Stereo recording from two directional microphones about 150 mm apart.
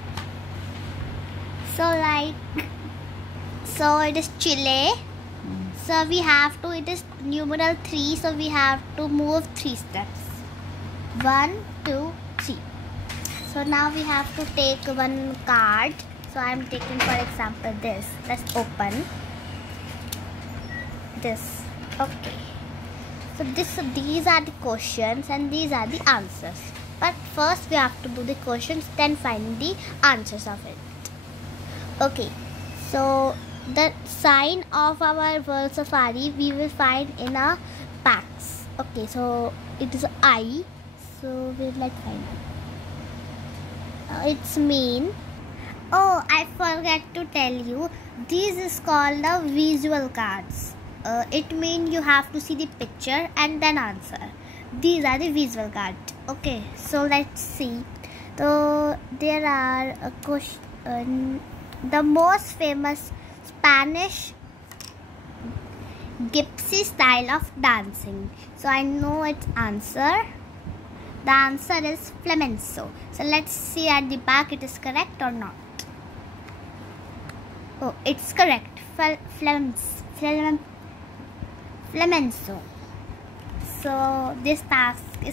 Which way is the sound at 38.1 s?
15° left (ahead or behind).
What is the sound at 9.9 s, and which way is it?
A woman's voice, 15° left (ahead or behind).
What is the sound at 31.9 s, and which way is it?
A woman's voice, 10° left (ahead or behind).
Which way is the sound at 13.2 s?
20° left (ahead or behind).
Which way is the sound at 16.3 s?
5° left (ahead or behind).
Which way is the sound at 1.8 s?
5° left (ahead or behind).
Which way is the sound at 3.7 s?
Centre (ahead or behind).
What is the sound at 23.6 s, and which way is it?
A child's voice, 15° left (ahead or behind).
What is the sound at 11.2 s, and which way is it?
A child's voice, 15° left (ahead or behind).